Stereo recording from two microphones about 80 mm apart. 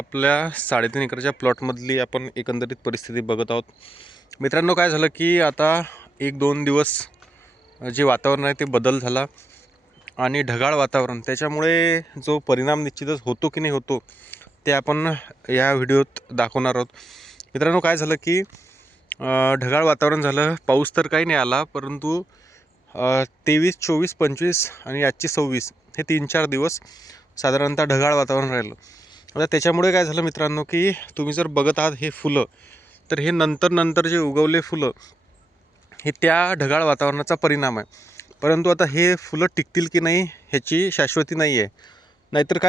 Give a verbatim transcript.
आपल्या साडेतीन एकरच्या प्लॉटमधली आपण एकंदरीत परिस्थिती बघत आहोत मित्रांनो। काय झालं की आता एक दोन दिवस जे वातावरण आहे ते बदल झाला आणि ढगाळ वातावरण, त्याच्यामुळे जो परिणाम निश्चितच होतो की नाही होतो ते आपण या व्हिडिओत दाखवणार आहोत मित्रांनो। काय झालं की ढगाळ वातावरण झालं, पाऊस तर काही नाही आला, परंतु तेवीस चोवीस पंचवीस आणि आजची सव्वीस हे तीन चार दिवस साधारणतः ढगाळ वातावरण राहिलं। आता त्याच्यामुळे काय झालं मित्रांनो की तुम्ही जर बघत आहात हे फुलं, तर हे नंतर नंतर जे उगवले फुलं हे त्या ढगाळ वातावरणाचा परिणाम आहे, परंतु आता हे फुलं टिकतील की नाही ह्याची शाश्वती नाही आहे। नाहीतर काय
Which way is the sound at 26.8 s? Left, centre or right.
Left.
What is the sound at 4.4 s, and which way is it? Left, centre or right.
Speech, left.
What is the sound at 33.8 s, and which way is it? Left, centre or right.
Speech, left.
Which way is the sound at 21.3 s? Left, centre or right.
Centre.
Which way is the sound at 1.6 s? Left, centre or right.
Left.